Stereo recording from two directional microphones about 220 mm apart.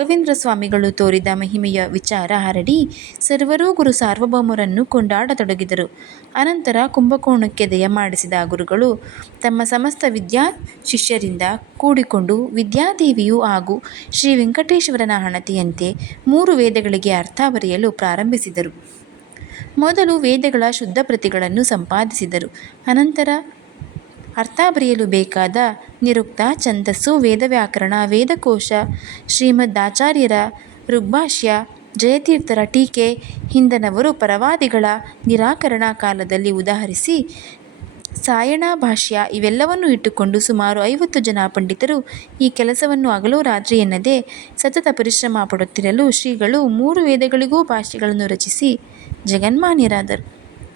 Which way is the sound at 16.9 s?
30° right (ahead or behind).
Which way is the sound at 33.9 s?
35° right (ahead or behind).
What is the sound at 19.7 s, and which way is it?
A woman's voice, 30° right (ahead or behind).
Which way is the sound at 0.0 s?
30° right (ahead or behind).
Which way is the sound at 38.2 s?
35° right (ahead or behind).